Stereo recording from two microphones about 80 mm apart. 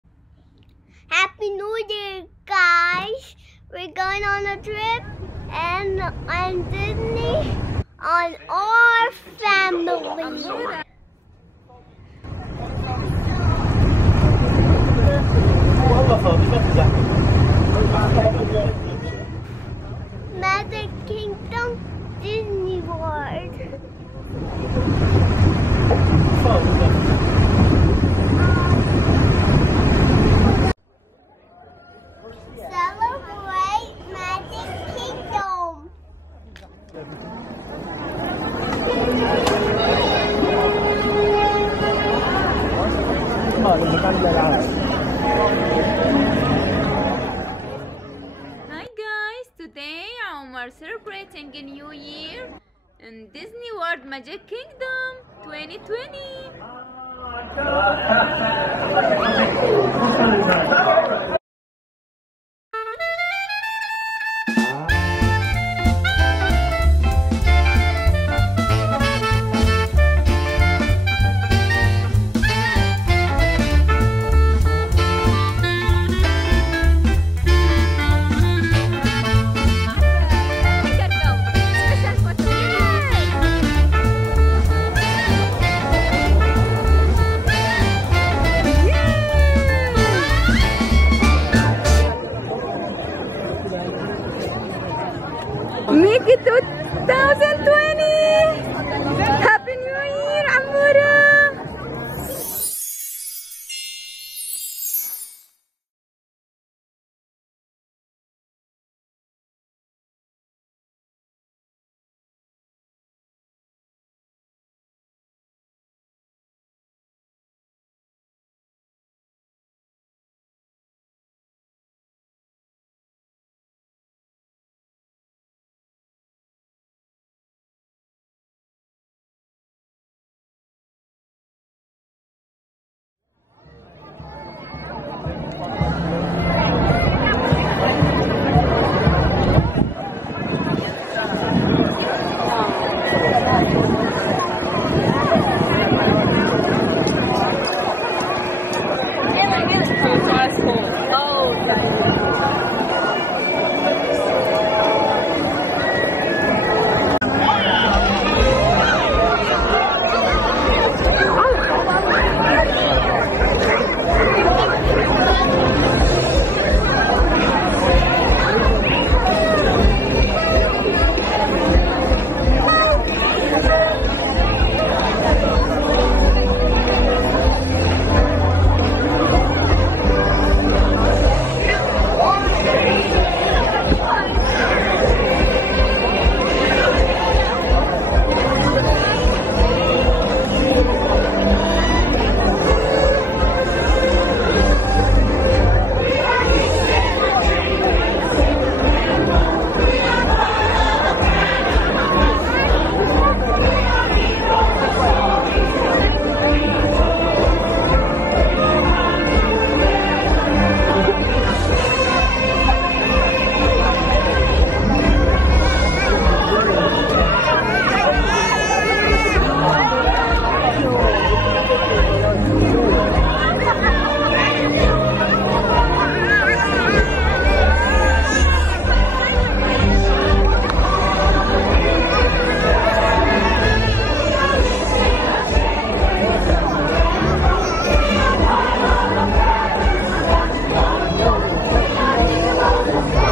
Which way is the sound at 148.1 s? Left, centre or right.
Right.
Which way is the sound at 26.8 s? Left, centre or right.
Left.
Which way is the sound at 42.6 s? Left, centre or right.
Right.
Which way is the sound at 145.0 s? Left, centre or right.
Right.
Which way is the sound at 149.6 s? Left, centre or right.
Right.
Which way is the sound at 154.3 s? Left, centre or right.
Right.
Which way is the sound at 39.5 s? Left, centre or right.
Right.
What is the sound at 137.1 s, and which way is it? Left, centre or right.
Honk, right.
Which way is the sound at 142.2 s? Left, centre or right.
Left.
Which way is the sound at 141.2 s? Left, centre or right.
Right.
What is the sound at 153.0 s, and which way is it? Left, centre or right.
Chatter, right.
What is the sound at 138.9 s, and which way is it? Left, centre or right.
Music, right.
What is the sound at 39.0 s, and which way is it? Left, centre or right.
Chatter, right.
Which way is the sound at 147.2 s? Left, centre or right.
Right.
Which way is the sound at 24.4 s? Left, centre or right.
Left.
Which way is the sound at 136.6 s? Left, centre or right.
Right.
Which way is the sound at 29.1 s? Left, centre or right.
Right.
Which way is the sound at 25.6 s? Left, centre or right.
Right.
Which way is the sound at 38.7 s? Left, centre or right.
Right.